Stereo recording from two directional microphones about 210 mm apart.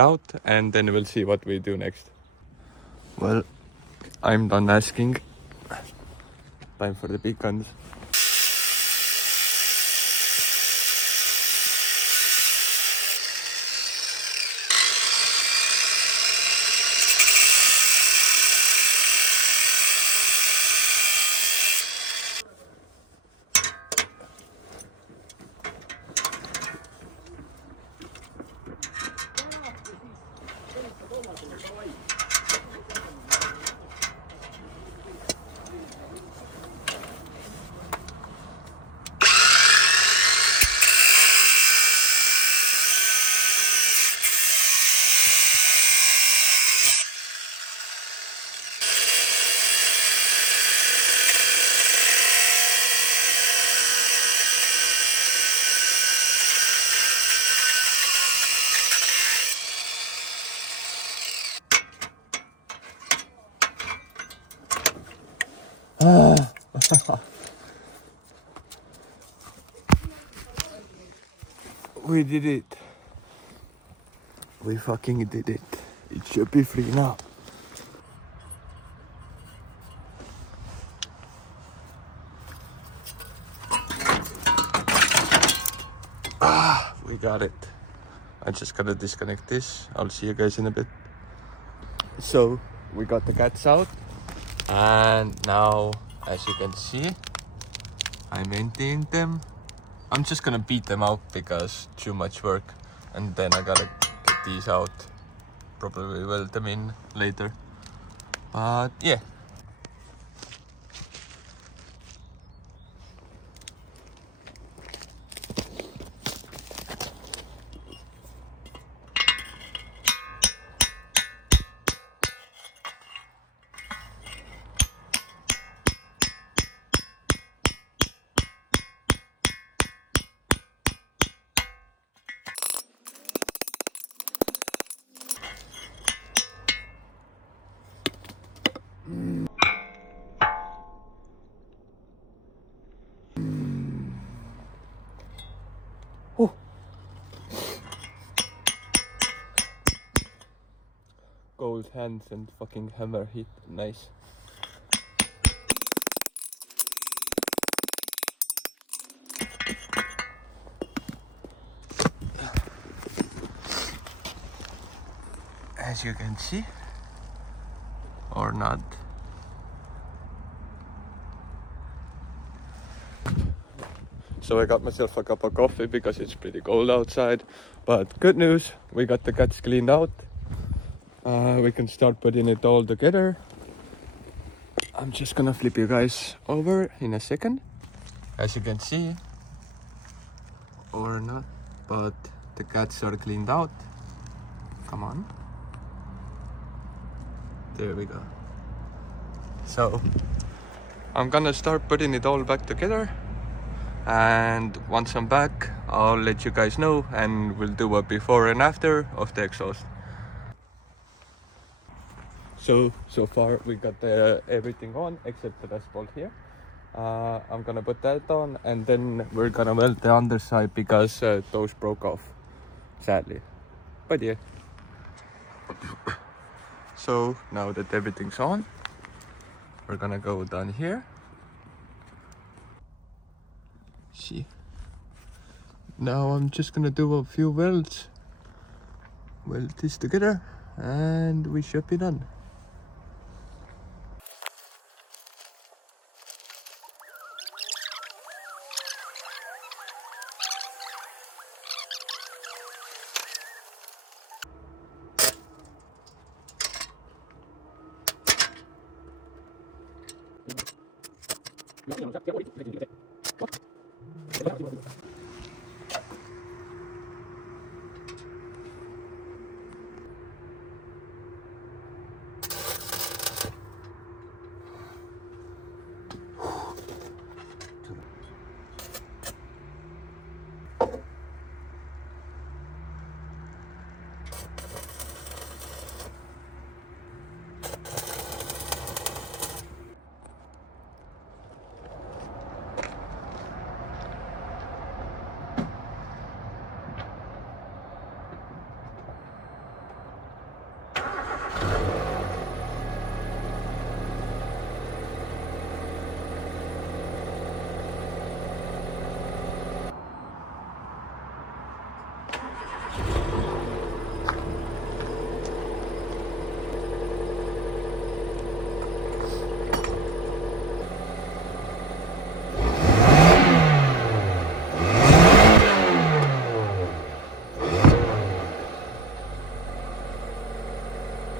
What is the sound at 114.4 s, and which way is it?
Vehicle, 50° left (ahead or behind).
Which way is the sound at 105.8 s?
20° right (ahead or behind).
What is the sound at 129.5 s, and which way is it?
Hammer, 5° right (ahead or behind).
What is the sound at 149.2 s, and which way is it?
Music, 5° right (ahead or behind).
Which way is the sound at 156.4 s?
Centre (ahead or behind).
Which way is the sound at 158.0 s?
Centre (ahead or behind).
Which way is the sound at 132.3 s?
5° right (ahead or behind).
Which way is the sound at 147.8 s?
5° right (ahead or behind).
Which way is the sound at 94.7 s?
35° right (ahead or behind).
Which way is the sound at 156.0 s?
15° right (ahead or behind).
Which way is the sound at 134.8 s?
Centre (ahead or behind).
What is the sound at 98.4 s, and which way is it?
Speech, 15° right (ahead or behind).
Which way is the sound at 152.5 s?
10° left (ahead or behind).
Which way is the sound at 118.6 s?
5° right (ahead or behind).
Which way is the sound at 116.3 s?
15° right (ahead or behind).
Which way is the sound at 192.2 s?
20° right (ahead or behind).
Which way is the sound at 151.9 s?
35° left (ahead or behind).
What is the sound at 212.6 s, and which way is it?
Speech, 40° left (ahead or behind).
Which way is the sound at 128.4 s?
5° right (ahead or behind).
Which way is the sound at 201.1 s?
5° right (ahead or behind).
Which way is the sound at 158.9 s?
Centre (ahead or behind).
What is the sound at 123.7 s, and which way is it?
Clink, 5° right (ahead or behind).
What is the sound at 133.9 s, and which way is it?
Coin, centre (ahead or behind).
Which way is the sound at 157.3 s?
15° right (ahead or behind).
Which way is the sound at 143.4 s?
Centre (ahead or behind).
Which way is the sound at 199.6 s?
15° right (ahead or behind).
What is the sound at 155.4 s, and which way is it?
Music, 10° right (ahead or behind).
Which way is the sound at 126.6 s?
5° right (ahead or behind).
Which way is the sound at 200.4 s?
10° right (ahead or behind).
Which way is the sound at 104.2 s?
15° right (ahead or behind).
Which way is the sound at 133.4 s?
15° right (ahead or behind).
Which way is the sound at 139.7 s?
35° left (ahead or behind).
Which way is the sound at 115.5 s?
35° right (ahead or behind).